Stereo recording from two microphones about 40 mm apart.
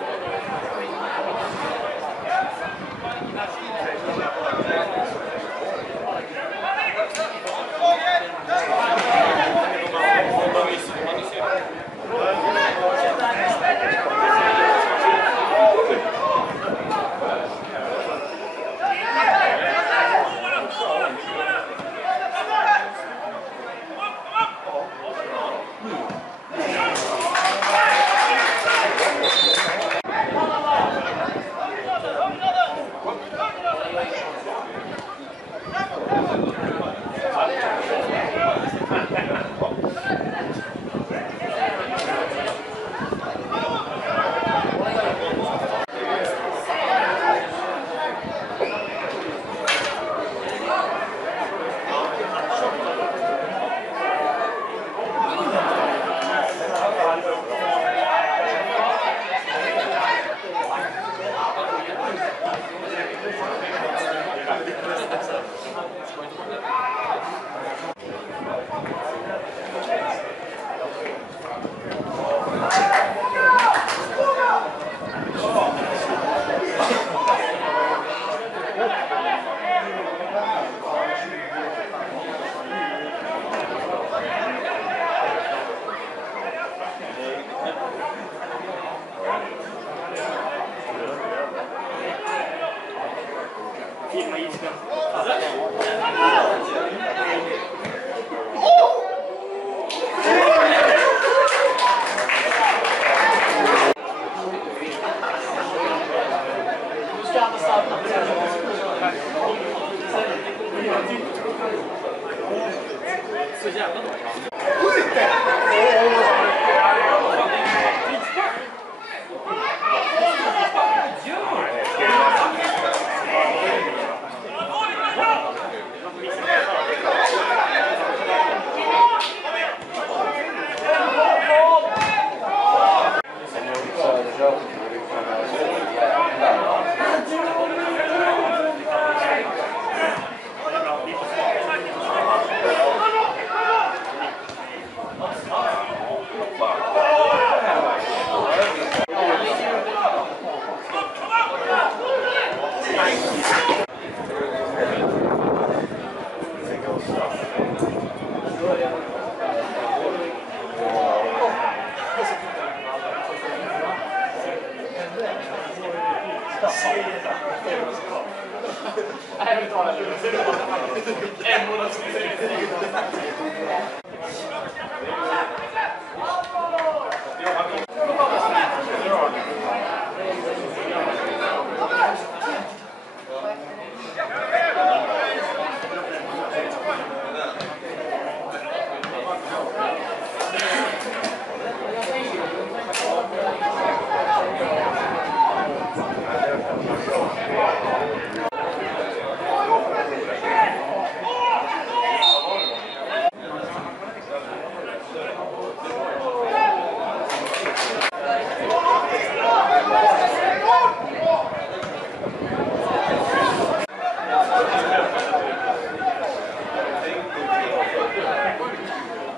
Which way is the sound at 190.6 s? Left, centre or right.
Right.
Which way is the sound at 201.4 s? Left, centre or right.
Centre.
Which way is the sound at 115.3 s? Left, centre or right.
Centre.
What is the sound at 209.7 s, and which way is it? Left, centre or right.
Chatter, centre.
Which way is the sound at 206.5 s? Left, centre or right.
Centre.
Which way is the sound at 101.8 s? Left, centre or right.
Left.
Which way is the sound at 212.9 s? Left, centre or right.
Centre.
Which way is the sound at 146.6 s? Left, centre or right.
Centre.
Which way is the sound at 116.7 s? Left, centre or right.
Centre.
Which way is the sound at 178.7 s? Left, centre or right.
Centre.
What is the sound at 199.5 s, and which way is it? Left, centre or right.
Chatter, centre.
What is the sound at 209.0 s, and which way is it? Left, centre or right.
Chatter, centre.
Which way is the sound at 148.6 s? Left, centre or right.
Centre.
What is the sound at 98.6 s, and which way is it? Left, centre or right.
Children playing, right.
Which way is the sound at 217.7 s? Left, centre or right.
Centre.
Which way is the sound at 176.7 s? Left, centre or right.
Centre.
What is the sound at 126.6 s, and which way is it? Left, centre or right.
Chatter, centre.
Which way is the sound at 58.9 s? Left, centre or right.
Centre.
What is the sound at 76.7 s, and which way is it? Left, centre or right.
Chatter, centre.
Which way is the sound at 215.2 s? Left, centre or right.
Centre.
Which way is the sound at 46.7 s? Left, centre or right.
Centre.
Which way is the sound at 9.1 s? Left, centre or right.
Centre.